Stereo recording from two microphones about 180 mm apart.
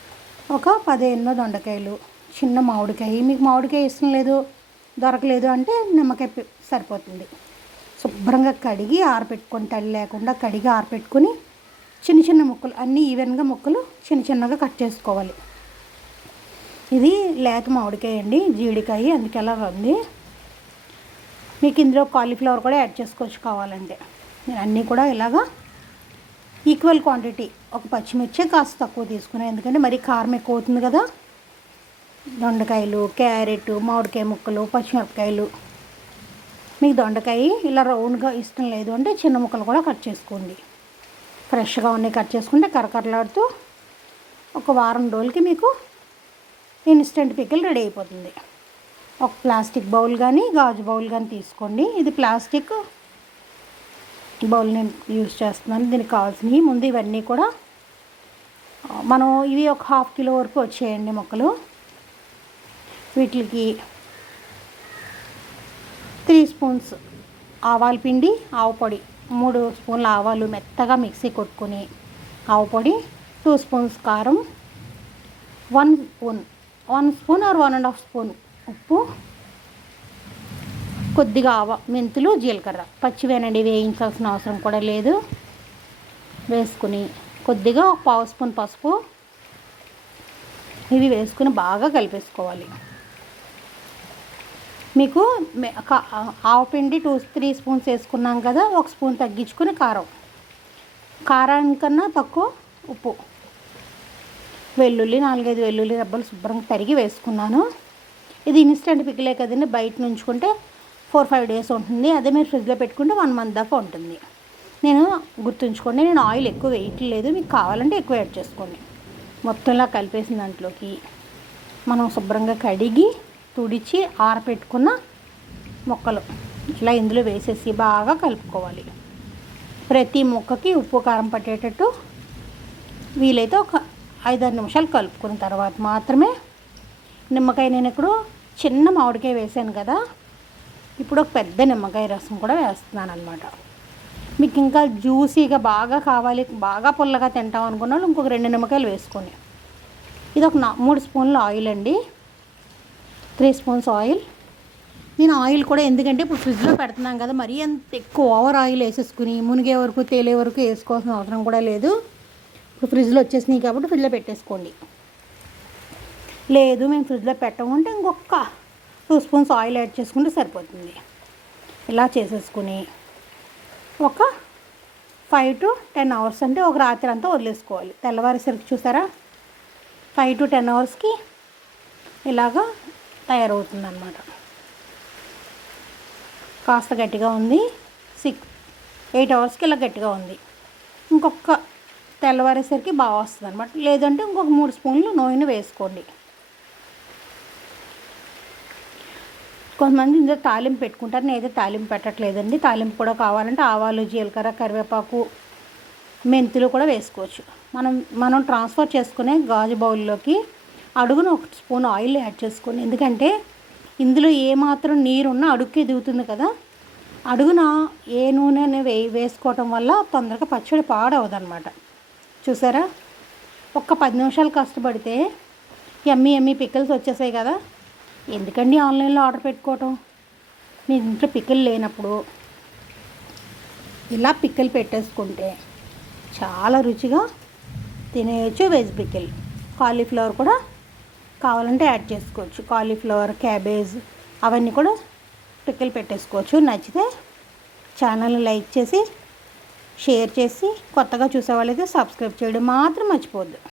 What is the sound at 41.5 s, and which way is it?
Speech, 5° left (ahead or behind).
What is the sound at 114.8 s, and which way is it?
Speech, 5° left (ahead or behind).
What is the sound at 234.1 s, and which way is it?
A woman's voice, 15° right (ahead or behind).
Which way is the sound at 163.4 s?
10° right (ahead or behind).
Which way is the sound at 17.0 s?
10° right (ahead or behind).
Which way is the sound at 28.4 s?
5° left (ahead or behind).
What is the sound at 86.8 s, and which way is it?
A woman's voice, centre (ahead or behind).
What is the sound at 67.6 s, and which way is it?
Speech, centre (ahead or behind).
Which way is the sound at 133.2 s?
Centre (ahead or behind).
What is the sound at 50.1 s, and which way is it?
Speech, 5° left (ahead or behind).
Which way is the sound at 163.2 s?
5° left (ahead or behind).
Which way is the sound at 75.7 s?
5° right (ahead or behind).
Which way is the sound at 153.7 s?
Centre (ahead or behind).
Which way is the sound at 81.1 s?
5° left (ahead or behind).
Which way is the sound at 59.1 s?
5° left (ahead or behind).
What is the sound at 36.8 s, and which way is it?
Speech, centre (ahead or behind).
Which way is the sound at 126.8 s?
Centre (ahead or behind).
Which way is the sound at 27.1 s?
10° right (ahead or behind).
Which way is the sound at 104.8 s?
5° left (ahead or behind).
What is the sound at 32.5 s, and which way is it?
Speech, 5° left (ahead or behind).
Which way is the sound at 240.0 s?
10° left (ahead or behind).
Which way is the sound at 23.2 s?
5° left (ahead or behind).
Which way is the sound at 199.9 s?
5° right (ahead or behind).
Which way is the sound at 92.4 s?
5° right (ahead or behind).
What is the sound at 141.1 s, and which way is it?
A woman's voice, centre (ahead or behind).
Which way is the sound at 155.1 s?
20° right (ahead or behind).